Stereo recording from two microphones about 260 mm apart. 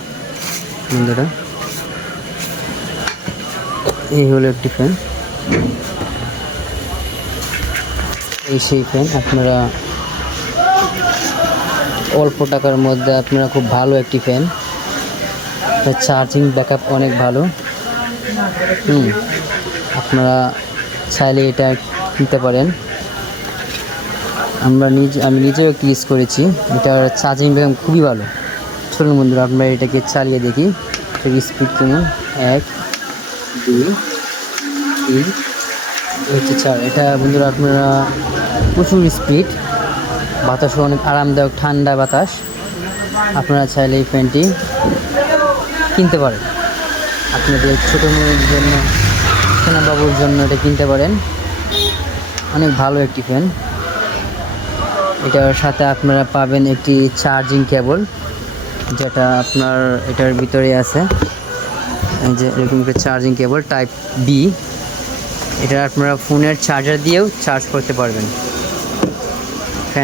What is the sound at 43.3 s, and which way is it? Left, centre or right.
Speech, centre.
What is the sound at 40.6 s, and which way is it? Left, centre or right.
Speech, centre.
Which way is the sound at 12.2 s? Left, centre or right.
Centre.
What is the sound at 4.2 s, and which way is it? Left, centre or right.
Speech, centre.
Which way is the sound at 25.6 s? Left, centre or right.
Centre.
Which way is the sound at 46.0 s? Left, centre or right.
Centre.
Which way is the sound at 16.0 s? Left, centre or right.
Centre.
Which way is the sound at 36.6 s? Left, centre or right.
Centre.